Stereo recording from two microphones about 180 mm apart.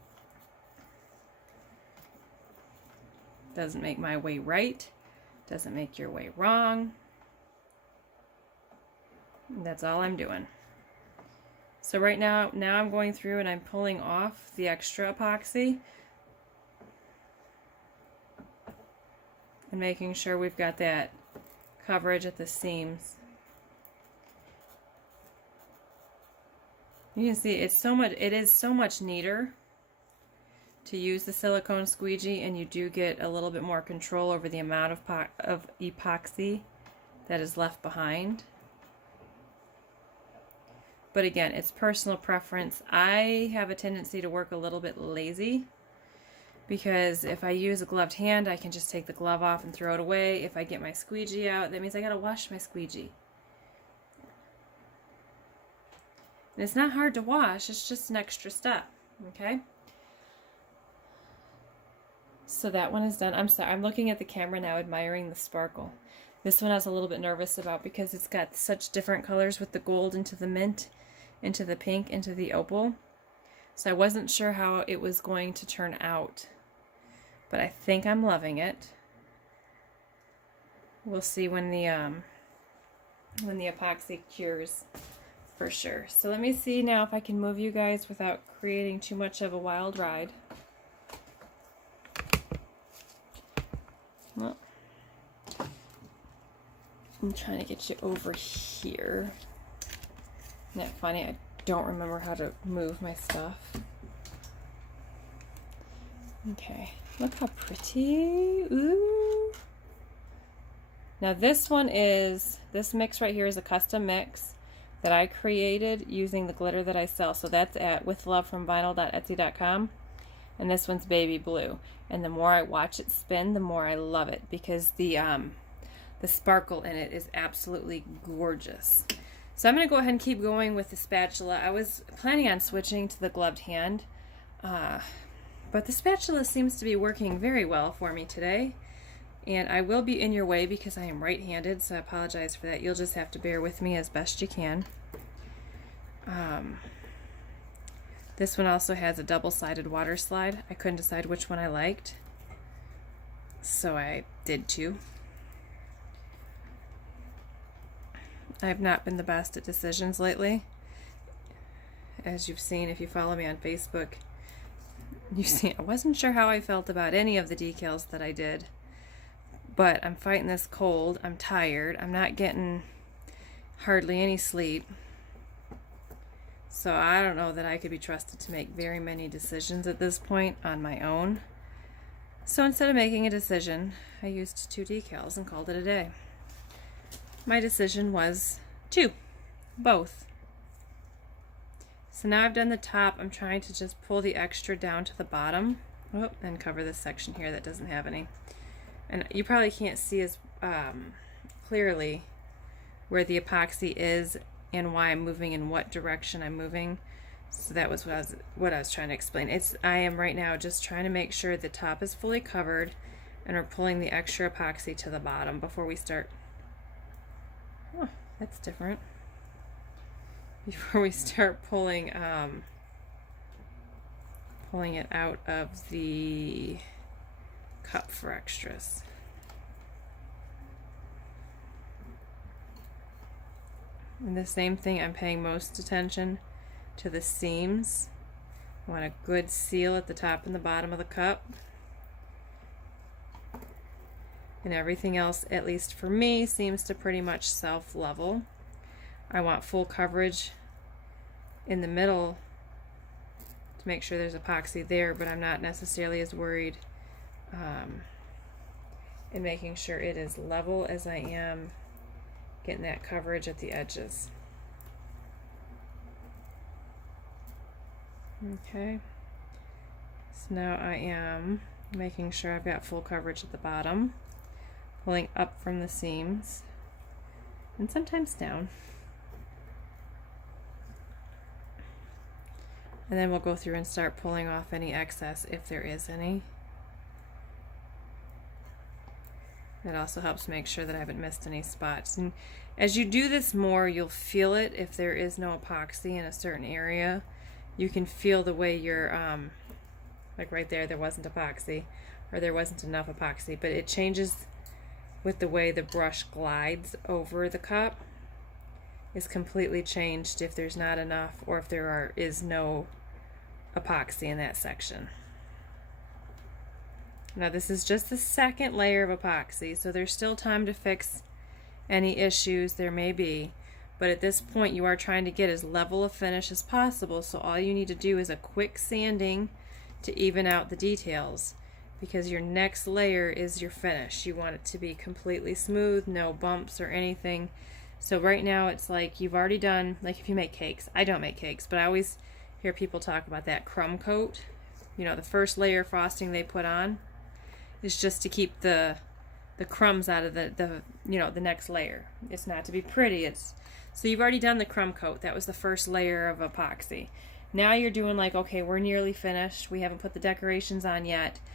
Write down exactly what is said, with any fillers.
Doesn't make my way right. Doesn't make your way wrong. That's all I'm doing. So right now, now I'm going through and I'm pulling off the extra epoxy and making sure we've got that coverage at the seams. You can see it's so much, it is so much neater to use the silicone squeegee, and you do get a little bit more control over the amount of, po of epoxy that is left behind. But again, it's personal preference. I have a tendency to work a little bit lazy, because if I use a gloved hand, I can just take the glove off and throw it away. If I get my squeegee out, that means I gotta wash my squeegee. And it's not hard to wash, it's just an extra step, okay? So that one is done. I'm sorry, I'm looking at the camera now, admiring the sparkle. This one I was a little bit nervous about because it's got such different colors with the gold into the mint, into the pink, into the opal. So I wasn't sure how it was going to turn out, but I think I'm loving it. We'll see when the um, when the epoxy cures for sure. So let me see now if I can move you guys without creating too much of a wild ride. Well, I'm trying to get you over here. Isn't that funny? I don't remember how to move my stuff. Okay, look how pretty. Ooh. Now this one is, this mix right here is a custom mix that I created using the glitter that I sell. So that's at with love from vinyl dot etsy dot com. And this one's baby blue. And the more I watch it spin, the more I love it, because the um, the sparkle in it is absolutely gorgeous. So I'm going to go ahead and keep going with the spatula. I was planning on switching to the gloved hand, uh, but the spatula seems to be working very well for me today. And I will be in your way because I am right-handed, so I apologize for that. You'll just have to bear with me as best you can. Um, this one also has a double-sided water slide. I couldn't decide which one I liked, so I did two. I've not been the best at decisions lately. As you've seen, if you follow me on Facebook, you've seen I wasn't sure how I felt about any of the decals that I did. But I'm fighting this cold, I'm tired, I'm not getting hardly any sleep. So I don't know that I could be trusted to make very many decisions at this point on my own. So instead of making a decision, I used two decals and called it a day. My decision was two, both. So now I've done the top. I'm trying to just pull the extra down to the bottom. Oh, and cover this section here that doesn't have any. And you probably can't see as um, clearly where the epoxy is and why I'm moving in what direction I'm moving. So that was what I was, what I was trying to explain. It's I am right now just trying to make sure the top is fully covered and we're pulling the extra epoxy to the bottom before we start. Oh, that's different. Before we start pulling um, pulling it out of the cup for extras. And the same thing, I'm paying most attention to the seams. I want a good seal at the top and the bottom of the cup. And everything else, at least for me, seems to pretty much self-level. I want full coverage in the middle to make sure there's epoxy there, but I'm not necessarily as worried um, in making sure it is level as I am getting that coverage at the edges. Okay, so now I am making sure I've got full coverage at the bottom, pulling up from the seams and sometimes down. And then we'll go through and start pulling off any excess if there is any. That also helps make sure that I haven't missed any spots. And as you do this more, you'll feel it if there is no epoxy in a certain area. You can feel the way you're, um, like right there, there wasn't epoxy, or there wasn't enough epoxy, but it changes with the way the brush glides over the cup. Is completely changed if there's not enough or if there are is no epoxy in that section. Now this is just the second layer of epoxy, so there's still time to fix any issues there may be, but at this point you are trying to get as level a finish as possible, so all you need to do is a quick sanding to even out the details, because your next layer is your finish. You want it to be completely smooth, no bumps or anything. So right now it's like you've already done, like if you make cakes, I don't make cakes, but I always hear people talk about that crumb coat. You know, the first layer of frosting they put on is just to keep the the crumbs out of the, the you know, the next layer. It's not to be pretty. It's so you've already done the crumb coat. That was the first layer of epoxy. Now you're doing like, okay, we're nearly finished. We haven't put the decorations on yet.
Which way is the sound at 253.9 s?
70° left (ahead or behind).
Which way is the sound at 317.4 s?
60° left (ahead or behind).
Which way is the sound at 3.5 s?
65° right (ahead or behind).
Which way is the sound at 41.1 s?
60° right (ahead or behind).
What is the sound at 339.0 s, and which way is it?
A woman's voice, 60° left (ahead or behind).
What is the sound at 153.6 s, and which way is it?
Speech, 75° left (ahead or behind).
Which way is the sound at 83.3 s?
40° right (ahead or behind).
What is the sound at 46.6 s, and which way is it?
Speech, 60° right (ahead or behind).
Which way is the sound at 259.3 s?
60° left (ahead or behind).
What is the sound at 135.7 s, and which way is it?
Speech, 55° left (ahead or behind).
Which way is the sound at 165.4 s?
70° left (ahead or behind).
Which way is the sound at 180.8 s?
65° left (ahead or behind).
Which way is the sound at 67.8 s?
40° right (ahead or behind).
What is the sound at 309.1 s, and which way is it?
Speech, 55° left (ahead or behind).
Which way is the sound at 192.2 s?
75° left (ahead or behind).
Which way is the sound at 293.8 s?
65° left (ahead or behind).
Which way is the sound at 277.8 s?
55° left (ahead or behind).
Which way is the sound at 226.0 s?
70° left (ahead or behind).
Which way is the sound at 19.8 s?
55° right (ahead or behind).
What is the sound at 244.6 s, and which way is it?
A woman's voice, 70° left (ahead or behind).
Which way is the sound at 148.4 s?
70° left (ahead or behind).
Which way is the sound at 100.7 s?
30° left (ahead or behind).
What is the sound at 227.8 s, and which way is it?
Speech, 70° left (ahead or behind).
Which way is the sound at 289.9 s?
70° left (ahead or behind).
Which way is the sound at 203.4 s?
70° left (ahead or behind).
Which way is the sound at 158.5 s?
70° left (ahead or behind).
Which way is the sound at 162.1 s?
75° left (ahead or behind).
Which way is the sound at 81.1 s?
55° right (ahead or behind).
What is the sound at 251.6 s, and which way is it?
Speech, 65° left (ahead or behind).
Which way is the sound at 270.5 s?
65° left (ahead or behind).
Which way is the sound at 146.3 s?
70° left (ahead or behind).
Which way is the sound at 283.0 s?
65° left (ahead or behind).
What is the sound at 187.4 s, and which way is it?
A woman's voice, 70° left (ahead or behind).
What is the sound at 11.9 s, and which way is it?
Speech, 55° right (ahead or behind).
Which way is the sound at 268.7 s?
65° left (ahead or behind).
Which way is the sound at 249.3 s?
65° left (ahead or behind).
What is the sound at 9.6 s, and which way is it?
Speech, 55° right (ahead or behind).